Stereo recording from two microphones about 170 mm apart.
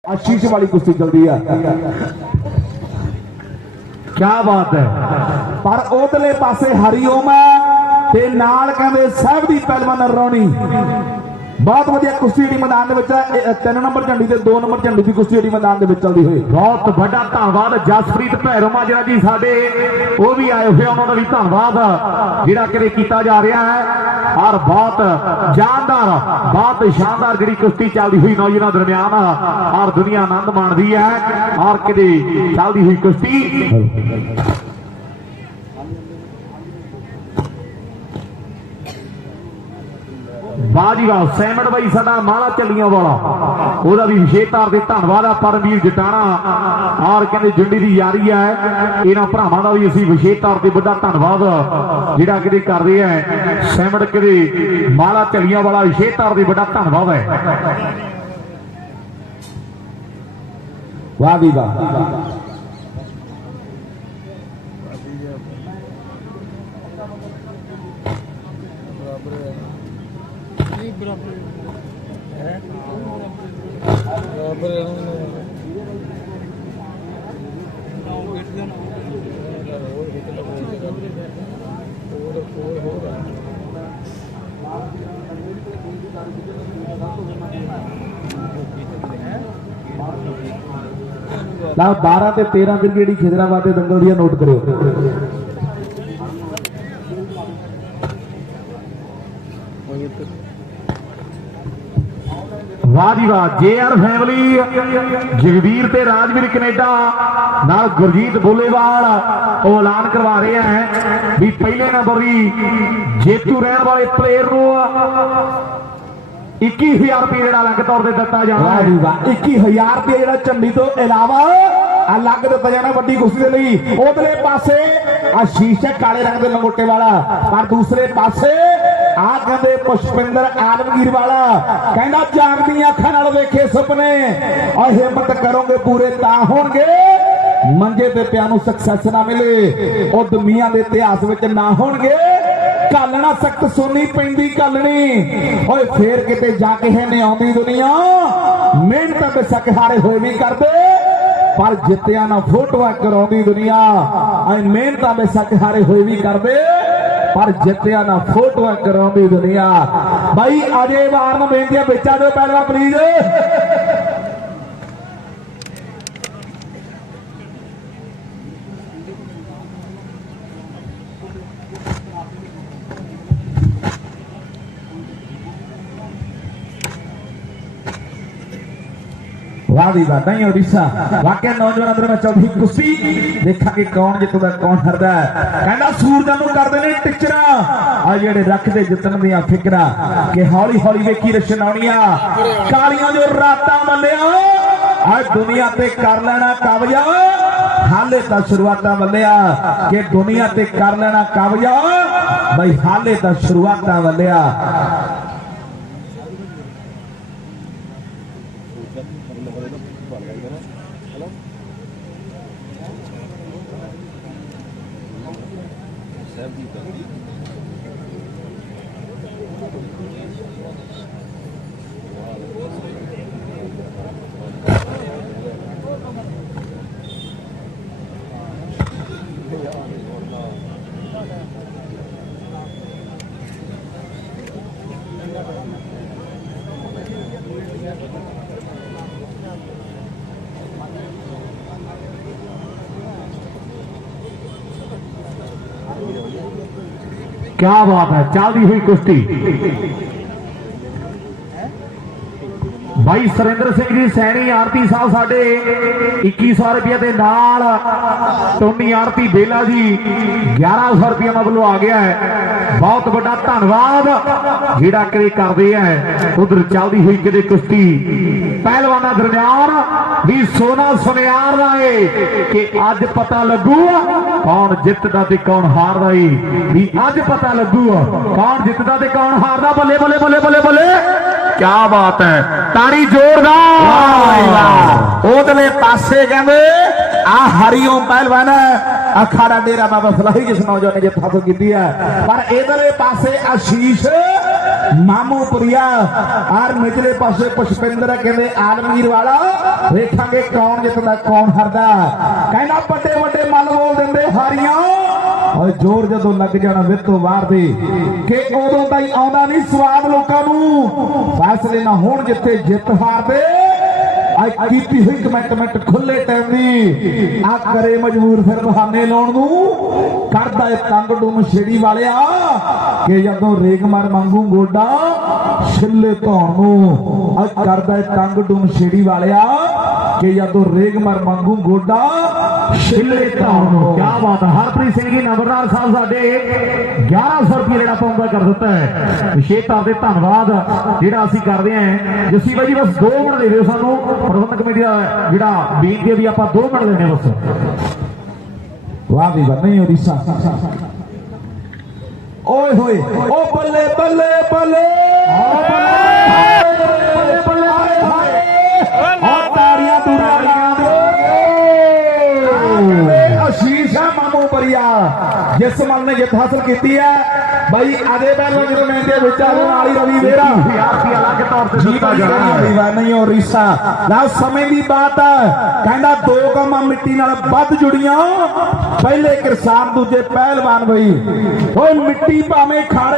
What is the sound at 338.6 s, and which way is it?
A man's voice, 20° right (ahead or behind).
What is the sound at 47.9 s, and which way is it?
A man's voice, 30° right (ahead or behind).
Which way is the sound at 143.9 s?
30° right (ahead or behind).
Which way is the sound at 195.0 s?
30° right (ahead or behind).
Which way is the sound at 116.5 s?
25° right (ahead or behind).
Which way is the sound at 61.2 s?
30° right (ahead or behind).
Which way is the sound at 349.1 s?
25° right (ahead or behind).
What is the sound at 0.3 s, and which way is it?
A man's voice, 20° right (ahead or behind).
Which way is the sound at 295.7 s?
20° right (ahead or behind).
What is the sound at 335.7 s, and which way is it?
A man's voice, 40° right (ahead or behind).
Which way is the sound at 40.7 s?
25° right (ahead or behind).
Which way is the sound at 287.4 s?
5° right (ahead or behind).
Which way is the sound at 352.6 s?
30° right (ahead or behind).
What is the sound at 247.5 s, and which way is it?
A man's voice, 25° right (ahead or behind).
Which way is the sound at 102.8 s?
25° right (ahead or behind).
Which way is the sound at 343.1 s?
40° right (ahead or behind).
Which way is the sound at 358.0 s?
40° right (ahead or behind).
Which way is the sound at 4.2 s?
25° right (ahead or behind).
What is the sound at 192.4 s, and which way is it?
A man's voice, 55° left (ahead or behind).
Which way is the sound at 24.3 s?
25° right (ahead or behind).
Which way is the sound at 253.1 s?
30° right (ahead or behind).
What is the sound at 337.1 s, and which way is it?
A man's voice, 35° right (ahead or behind).